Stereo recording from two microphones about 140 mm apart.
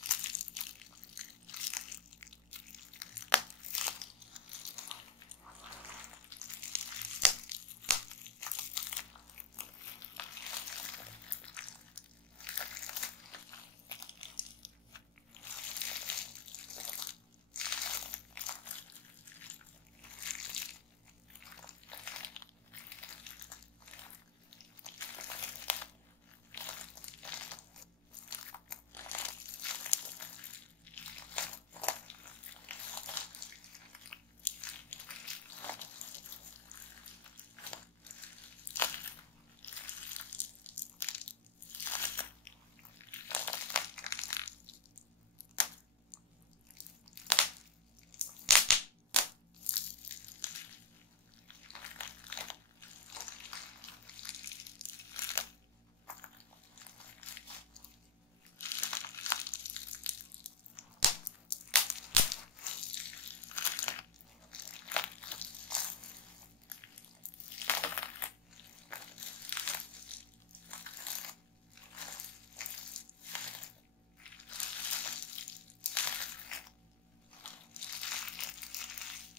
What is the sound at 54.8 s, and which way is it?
Crumpling, 5° left (ahead or behind).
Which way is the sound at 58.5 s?
20° left (ahead or behind).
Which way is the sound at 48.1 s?
5° left (ahead or behind).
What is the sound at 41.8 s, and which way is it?
Crunch, 15° left (ahead or behind).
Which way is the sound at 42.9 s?
20° left (ahead or behind).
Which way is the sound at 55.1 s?
20° left (ahead or behind).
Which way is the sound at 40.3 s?
10° left (ahead or behind).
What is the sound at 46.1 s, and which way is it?
Biting, 10° right (ahead or behind).